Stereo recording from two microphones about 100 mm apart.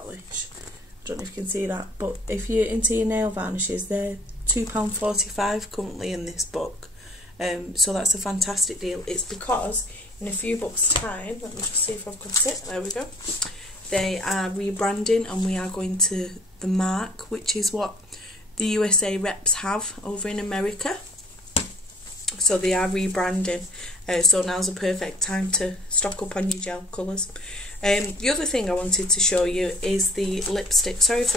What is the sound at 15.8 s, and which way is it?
Speech, 5° left (ahead or behind).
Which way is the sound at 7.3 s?
Centre (ahead or behind).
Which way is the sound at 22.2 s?
5° left (ahead or behind).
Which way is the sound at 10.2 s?
15° left (ahead or behind).